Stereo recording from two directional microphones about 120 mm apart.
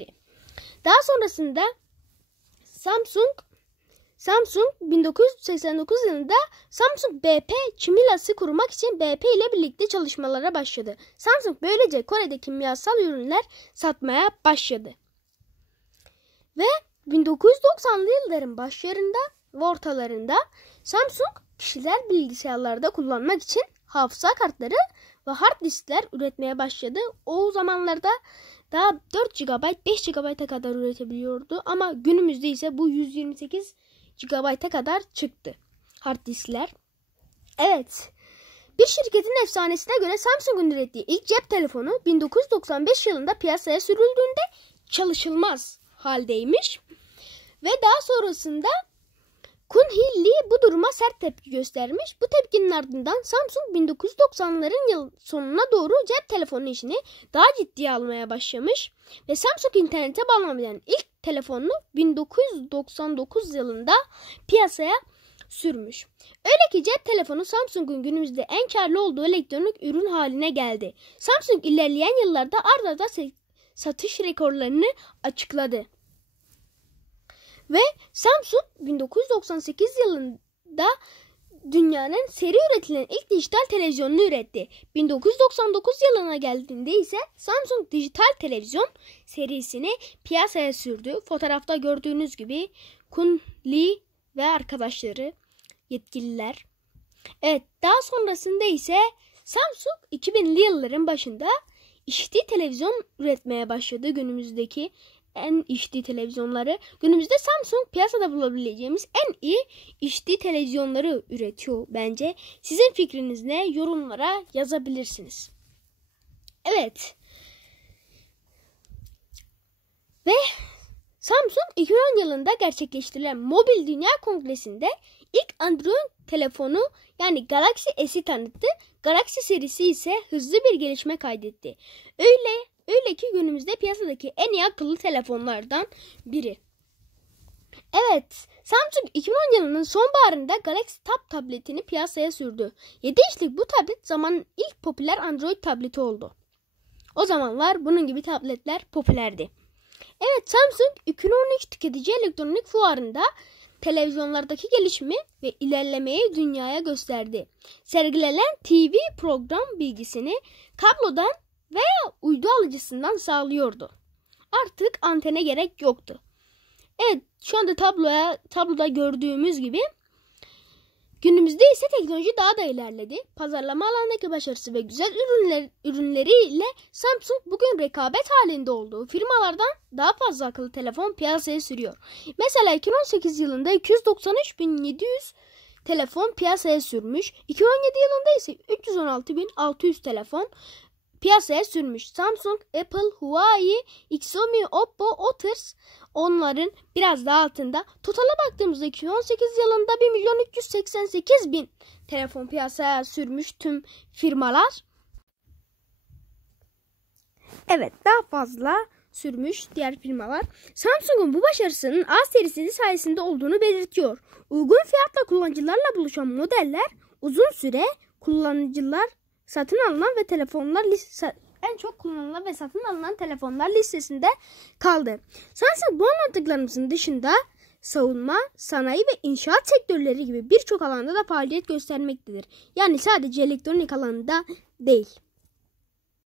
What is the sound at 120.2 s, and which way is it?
Speech, 40° right (ahead or behind).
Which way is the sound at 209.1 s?
Centre (ahead or behind).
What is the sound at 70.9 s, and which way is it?
A woman's voice, 45° right (ahead or behind).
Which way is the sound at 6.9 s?
25° right (ahead or behind).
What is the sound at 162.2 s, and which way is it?
Speech, 35° right (ahead or behind).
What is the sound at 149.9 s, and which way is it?
Speech, 40° right (ahead or behind).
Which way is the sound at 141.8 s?
40° right (ahead or behind).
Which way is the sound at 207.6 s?
20° right (ahead or behind).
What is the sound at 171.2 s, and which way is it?
A woman's voice, 40° right (ahead or behind).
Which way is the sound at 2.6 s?
45° right (ahead or behind).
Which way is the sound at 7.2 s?
35° right (ahead or behind).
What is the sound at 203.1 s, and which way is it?
Speech, 30° right (ahead or behind).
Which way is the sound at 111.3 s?
90° right.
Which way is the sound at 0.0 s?
35° right (ahead or behind).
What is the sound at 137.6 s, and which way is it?
A woman's voice, 40° right (ahead or behind).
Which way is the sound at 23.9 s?
35° right (ahead or behind).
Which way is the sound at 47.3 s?
40° right (ahead or behind).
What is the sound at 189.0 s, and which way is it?
Speech, 45° right (ahead or behind).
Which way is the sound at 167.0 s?
45° right (ahead or behind).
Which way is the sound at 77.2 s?
35° right (ahead or behind).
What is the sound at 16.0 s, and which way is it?
Speech, 30° right (ahead or behind).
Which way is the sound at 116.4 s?
55° right (ahead or behind).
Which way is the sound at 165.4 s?
55° right (ahead or behind).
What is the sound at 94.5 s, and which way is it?
A woman's voice, 60° right (ahead or behind).